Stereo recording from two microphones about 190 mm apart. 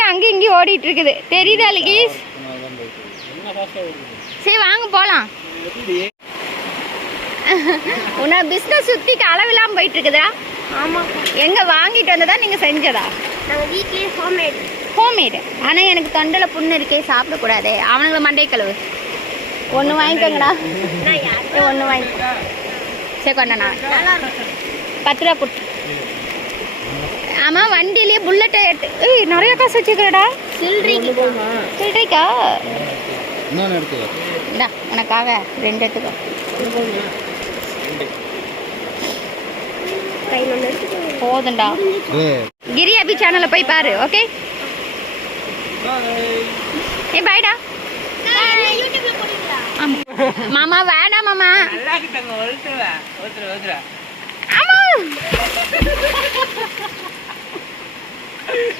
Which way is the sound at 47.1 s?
10° right (ahead or behind).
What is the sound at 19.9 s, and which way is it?
Speech, 5° left (ahead or behind).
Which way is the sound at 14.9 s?
10° right (ahead or behind).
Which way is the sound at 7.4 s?
20° right (ahead or behind).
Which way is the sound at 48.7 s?
35° left (ahead or behind).